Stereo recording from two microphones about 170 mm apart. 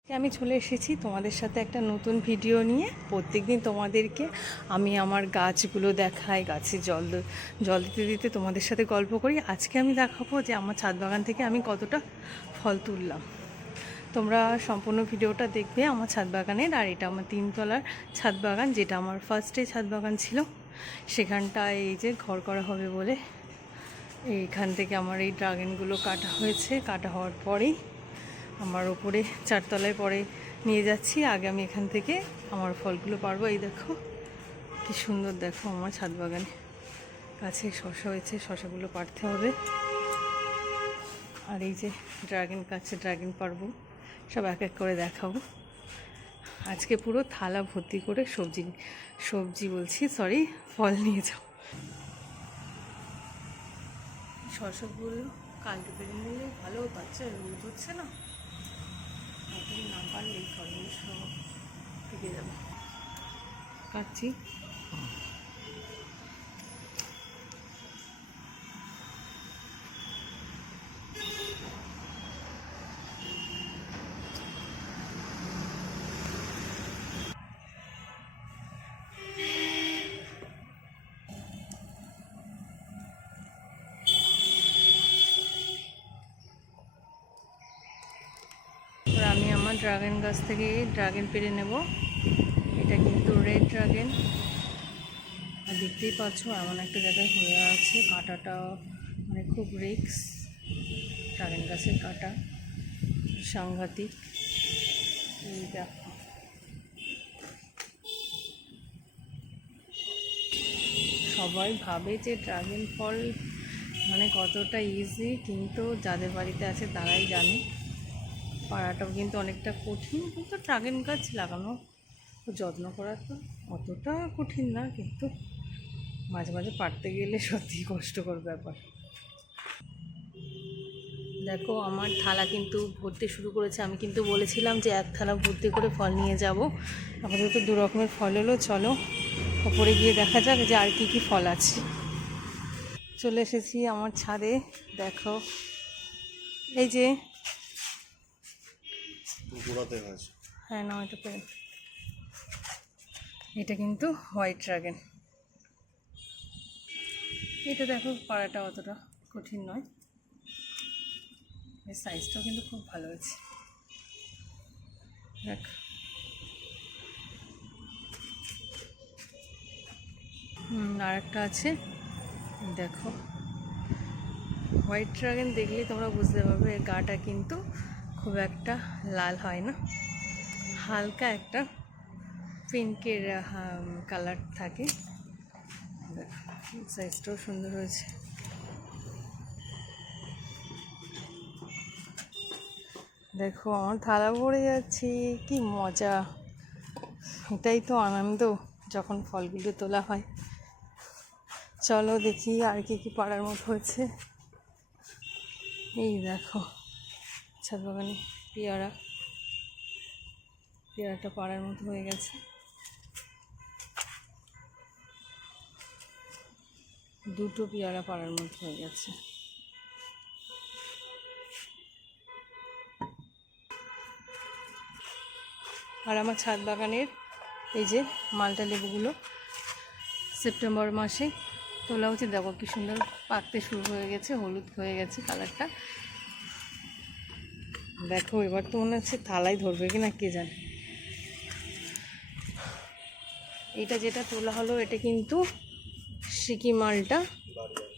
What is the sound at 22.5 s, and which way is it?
Speech, 10° left (ahead or behind).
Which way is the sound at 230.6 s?
10° left (ahead or behind).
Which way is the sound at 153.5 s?
5° left (ahead or behind).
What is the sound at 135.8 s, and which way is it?
Speech, 10° left (ahead or behind).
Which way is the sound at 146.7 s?
5° right (ahead or behind).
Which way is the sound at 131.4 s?
5° left (ahead or behind).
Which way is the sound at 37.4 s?
5° left (ahead or behind).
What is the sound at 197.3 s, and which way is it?
Speech, centre (ahead or behind).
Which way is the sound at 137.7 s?
5° left (ahead or behind).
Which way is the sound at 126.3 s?
10° left (ahead or behind).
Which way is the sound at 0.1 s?
15° right (ahead or behind).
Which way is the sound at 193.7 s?
10° left (ahead or behind).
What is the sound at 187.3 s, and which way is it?
Speech, 10° left (ahead or behind).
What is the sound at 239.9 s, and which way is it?
Speech, 5° right (ahead or behind).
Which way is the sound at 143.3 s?
15° right (ahead or behind).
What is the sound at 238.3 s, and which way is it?
Speech, 5° left (ahead or behind).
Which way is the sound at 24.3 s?
Centre (ahead or behind).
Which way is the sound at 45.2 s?
Centre (ahead or behind).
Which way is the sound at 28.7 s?
5° left (ahead or behind).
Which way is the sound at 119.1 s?
5° left (ahead or behind).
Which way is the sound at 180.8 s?
5° left (ahead or behind).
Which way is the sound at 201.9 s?
5° right (ahead or behind).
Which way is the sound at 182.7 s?
Centre (ahead or behind).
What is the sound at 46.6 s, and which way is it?
A woman's voice, 5° left (ahead or behind).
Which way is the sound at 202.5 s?
20° right (ahead or behind).